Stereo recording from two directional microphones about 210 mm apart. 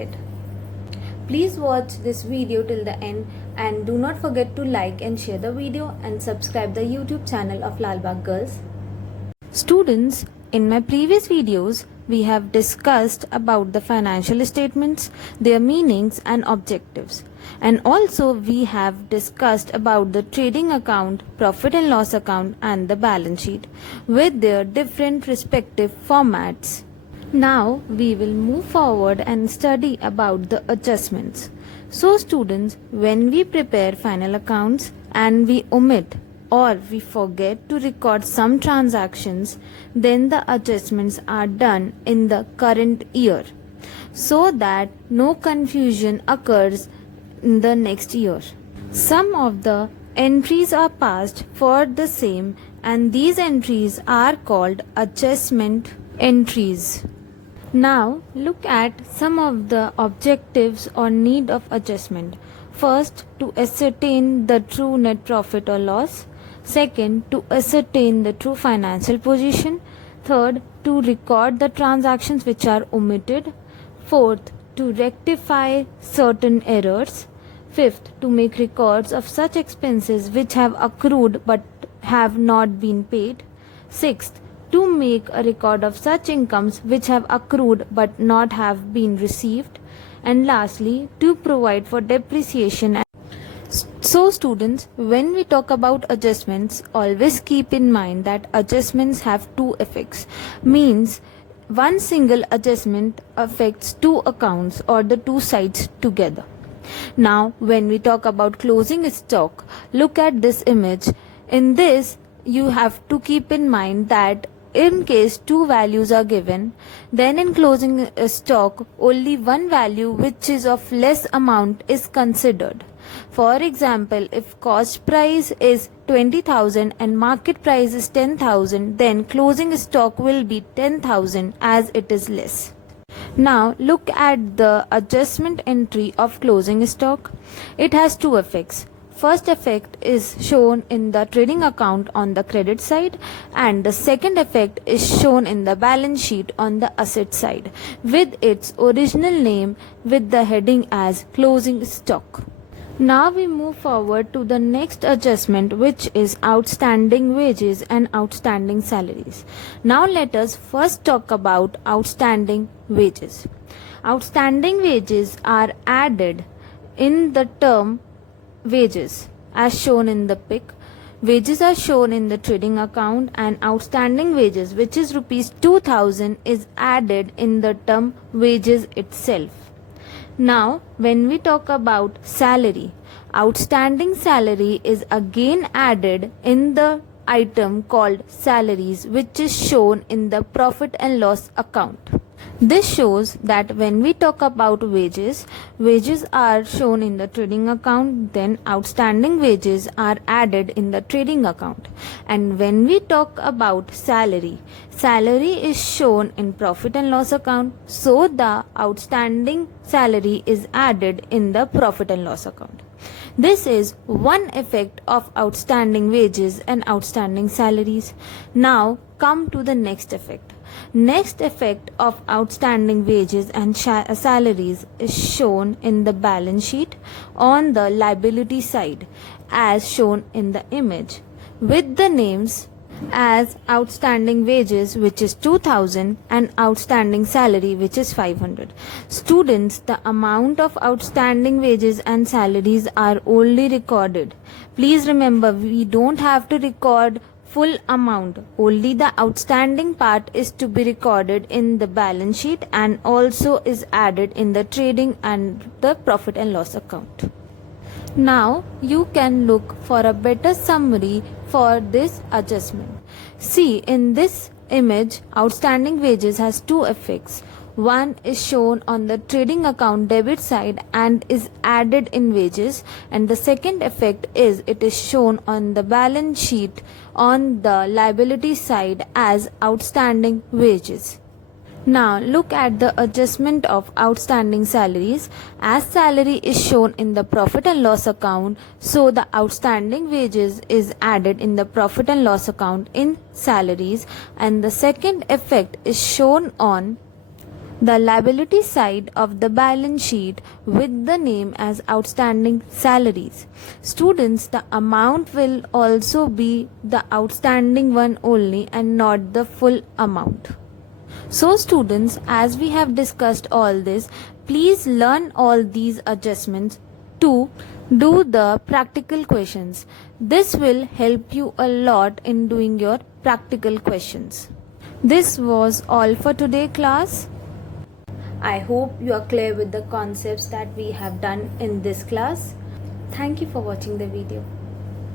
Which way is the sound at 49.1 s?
45° left (ahead or behind).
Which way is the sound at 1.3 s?
10° right (ahead or behind).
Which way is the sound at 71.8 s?
50° left (ahead or behind).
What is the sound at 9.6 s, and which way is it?
A woman's voice, 45° left (ahead or behind).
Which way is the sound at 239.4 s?
55° left (ahead or behind).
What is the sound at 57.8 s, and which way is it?
A woman's voice, 45° left (ahead or behind).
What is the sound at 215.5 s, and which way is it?
A woman's voice, 50° left (ahead or behind).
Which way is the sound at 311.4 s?
45° left (ahead or behind).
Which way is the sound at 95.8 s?
50° left (ahead or behind).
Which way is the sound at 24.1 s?
50° left (ahead or behind).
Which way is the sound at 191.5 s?
50° left (ahead or behind).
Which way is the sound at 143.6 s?
50° left (ahead or behind).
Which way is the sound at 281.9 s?
45° left (ahead or behind).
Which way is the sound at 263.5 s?
45° left (ahead or behind).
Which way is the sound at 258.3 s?
45° left (ahead or behind).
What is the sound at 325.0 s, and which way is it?
A woman's voice, 50° left (ahead or behind).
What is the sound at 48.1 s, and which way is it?
A woman's voice, 15° left (ahead or behind).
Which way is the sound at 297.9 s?
50° left (ahead or behind).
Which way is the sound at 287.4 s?
50° left (ahead or behind).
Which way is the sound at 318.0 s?
50° left (ahead or behind).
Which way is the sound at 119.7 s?
50° left (ahead or behind).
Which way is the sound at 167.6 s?
50° left (ahead or behind).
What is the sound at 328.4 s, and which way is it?
A woman's voice, 10° right (ahead or behind).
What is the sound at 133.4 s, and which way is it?
A woman's voice, 50° left (ahead or behind).